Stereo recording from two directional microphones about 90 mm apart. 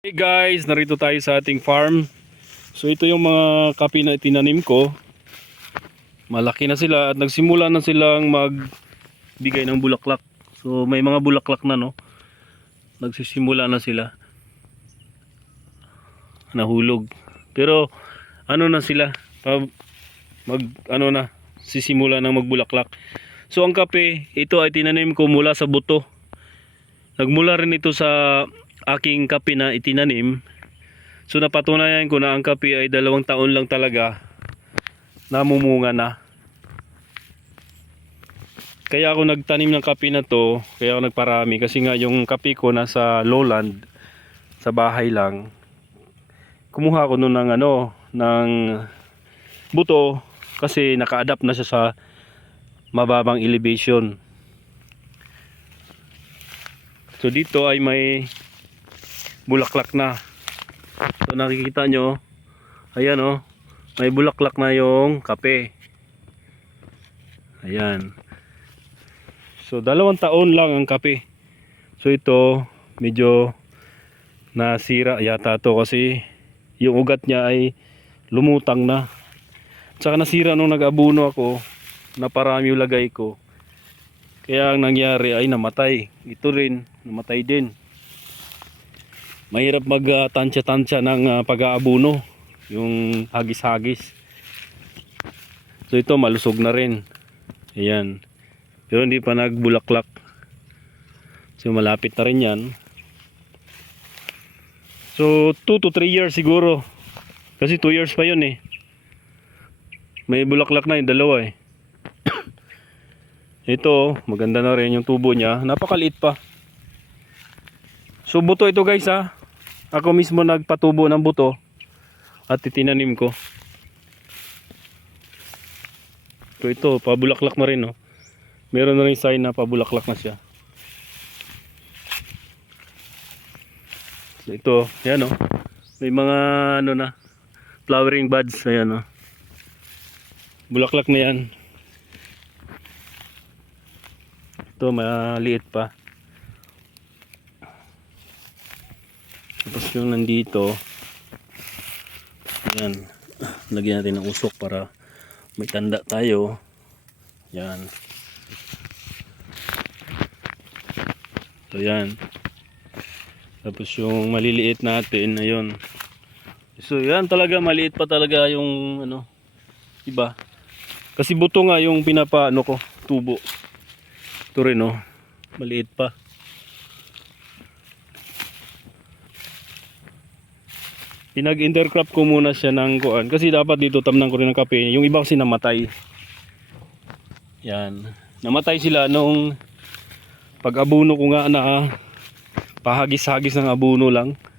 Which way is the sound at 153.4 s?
90° left.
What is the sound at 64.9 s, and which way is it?
Speech, 25° right (ahead or behind).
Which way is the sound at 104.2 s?
5° left (ahead or behind).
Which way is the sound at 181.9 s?
80° right.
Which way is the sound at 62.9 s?
35° right (ahead or behind).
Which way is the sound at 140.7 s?
55° right (ahead or behind).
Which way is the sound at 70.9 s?
80° right.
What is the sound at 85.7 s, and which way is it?
Speech, 30° right (ahead or behind).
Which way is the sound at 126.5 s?
40° right (ahead or behind).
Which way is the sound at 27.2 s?
85° right.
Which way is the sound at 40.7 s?
75° right (ahead or behind).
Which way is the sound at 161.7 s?
30° right (ahead or behind).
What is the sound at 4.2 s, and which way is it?
Speech, 90° right.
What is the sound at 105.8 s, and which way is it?
Speech, 35° left (ahead or behind).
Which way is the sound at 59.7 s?
30° right (ahead or behind).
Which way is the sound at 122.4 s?
10° right (ahead or behind).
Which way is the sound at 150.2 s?
65° right (ahead or behind).